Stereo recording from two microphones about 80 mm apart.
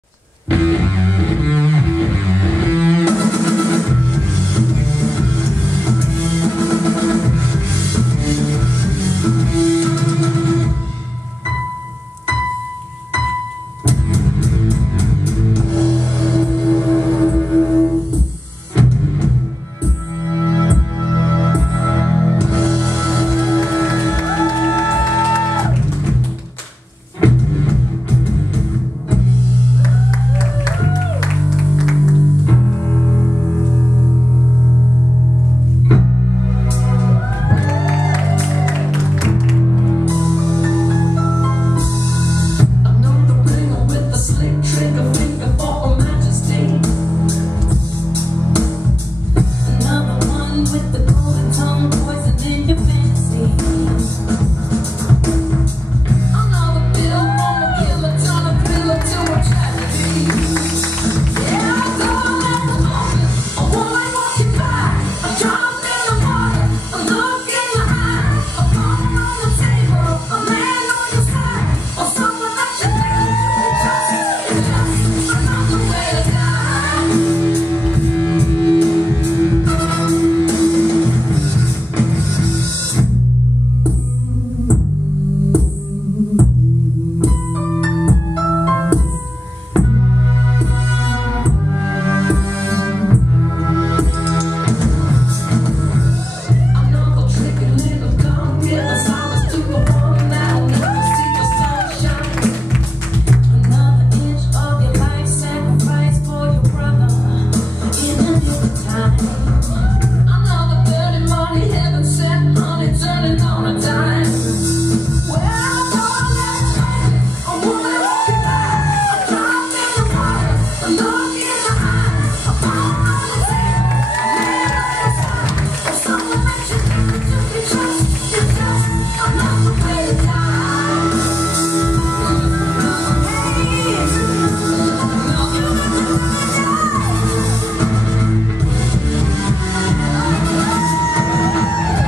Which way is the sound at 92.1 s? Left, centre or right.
Centre.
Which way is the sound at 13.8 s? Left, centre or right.
Centre.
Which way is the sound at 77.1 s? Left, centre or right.
Centre.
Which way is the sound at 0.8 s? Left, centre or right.
Left.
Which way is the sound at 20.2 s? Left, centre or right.
Centre.